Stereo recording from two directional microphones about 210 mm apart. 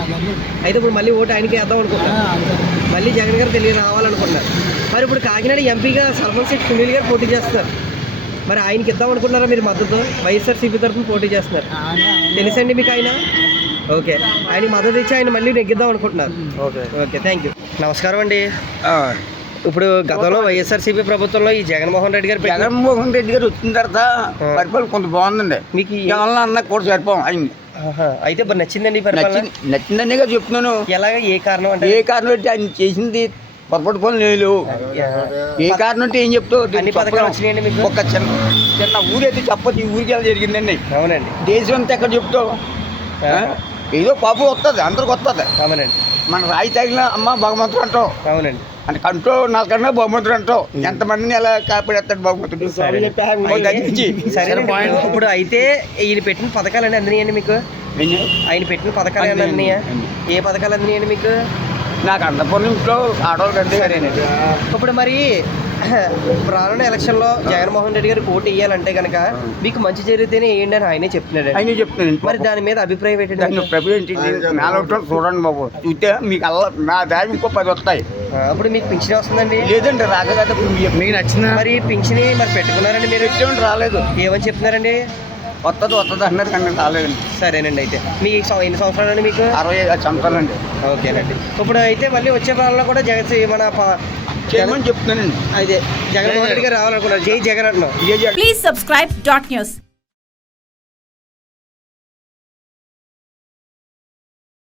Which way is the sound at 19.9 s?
55° left (ahead or behind).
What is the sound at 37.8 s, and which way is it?
A man's voice, centre (ahead or behind).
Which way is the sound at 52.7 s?
40° left (ahead or behind).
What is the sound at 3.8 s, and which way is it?
A man's voice, 40° right (ahead or behind).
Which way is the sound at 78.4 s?
50° left (ahead or behind).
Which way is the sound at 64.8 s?
50° left (ahead or behind).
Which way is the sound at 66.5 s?
50° left (ahead or behind).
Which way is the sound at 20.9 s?
55° left (ahead or behind).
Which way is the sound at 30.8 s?
60° left (ahead or behind).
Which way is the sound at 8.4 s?
45° right (ahead or behind).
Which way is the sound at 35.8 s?
5° left (ahead or behind).